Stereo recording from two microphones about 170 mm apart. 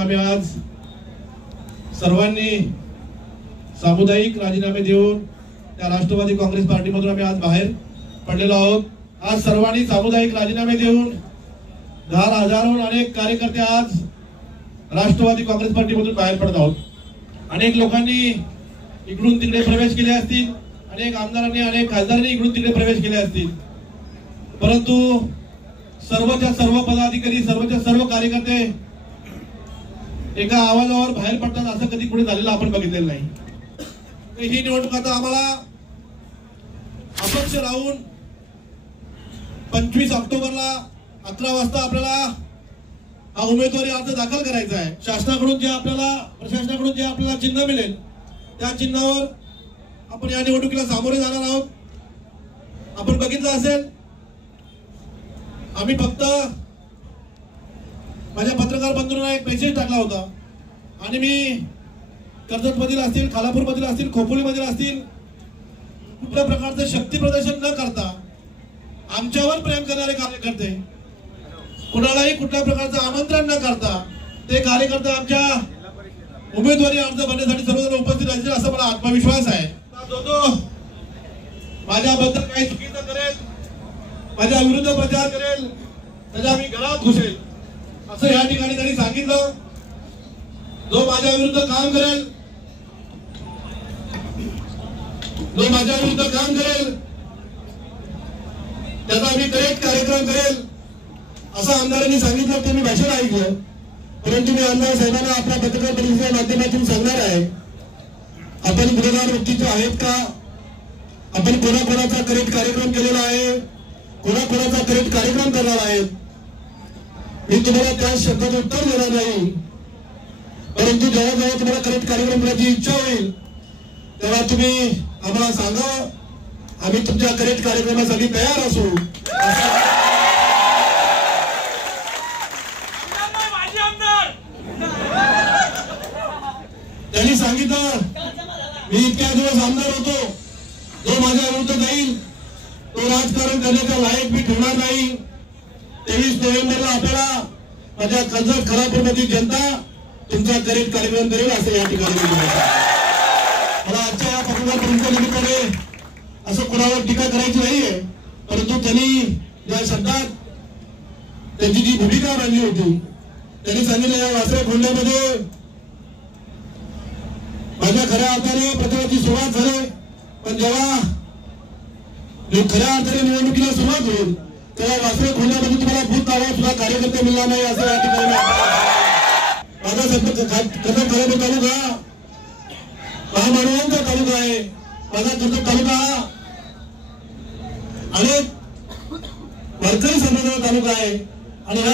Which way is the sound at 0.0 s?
55° right (ahead or behind).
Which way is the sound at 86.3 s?
55° right (ahead or behind).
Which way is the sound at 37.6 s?
50° right (ahead or behind).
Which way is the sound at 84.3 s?
55° right (ahead or behind).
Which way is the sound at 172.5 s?
50° right (ahead or behind).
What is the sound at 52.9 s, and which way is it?
Speech, 60° right (ahead or behind).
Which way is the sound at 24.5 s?
55° right (ahead or behind).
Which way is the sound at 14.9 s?
50° right (ahead or behind).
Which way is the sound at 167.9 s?
50° right (ahead or behind).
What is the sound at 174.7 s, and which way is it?
Speech, 55° right (ahead or behind).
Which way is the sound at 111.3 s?
55° right (ahead or behind).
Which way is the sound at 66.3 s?
55° right (ahead or behind).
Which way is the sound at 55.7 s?
55° right (ahead or behind).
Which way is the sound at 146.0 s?
60° right (ahead or behind).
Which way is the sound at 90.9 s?
55° right (ahead or behind).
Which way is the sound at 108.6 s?
55° right (ahead or behind).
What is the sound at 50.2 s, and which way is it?
Speech, 55° right (ahead or behind).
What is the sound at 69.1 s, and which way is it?
A man's voice, 50° right (ahead or behind).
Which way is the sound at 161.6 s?
55° right (ahead or behind).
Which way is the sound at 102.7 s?
55° right (ahead or behind).